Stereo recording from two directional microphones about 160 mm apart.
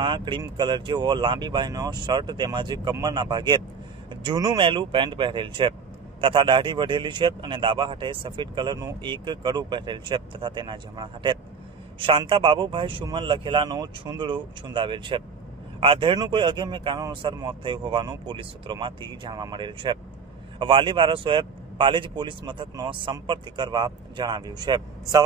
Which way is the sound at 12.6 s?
30° right (ahead or behind).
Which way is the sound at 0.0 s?
30° right (ahead or behind).